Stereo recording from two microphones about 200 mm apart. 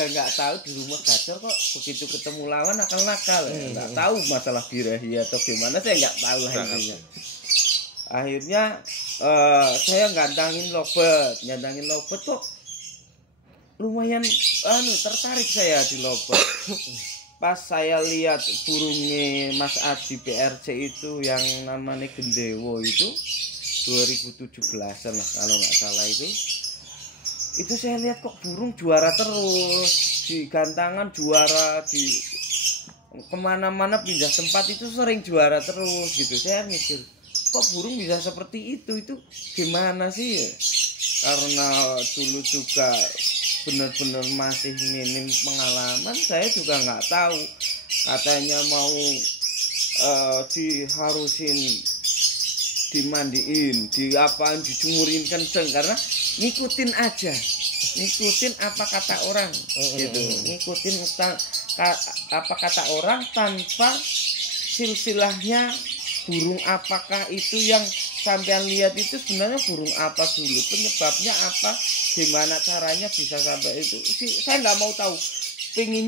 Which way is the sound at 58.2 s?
50° left (ahead or behind).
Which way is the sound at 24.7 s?
50° left (ahead or behind).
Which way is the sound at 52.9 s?
50° left (ahead or behind).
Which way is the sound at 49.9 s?
45° left (ahead or behind).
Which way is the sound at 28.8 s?
50° left (ahead or behind).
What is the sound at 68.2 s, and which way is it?
Speech, 45° left (ahead or behind).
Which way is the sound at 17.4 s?
45° left (ahead or behind).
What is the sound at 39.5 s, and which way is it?
Speech, 50° left (ahead or behind).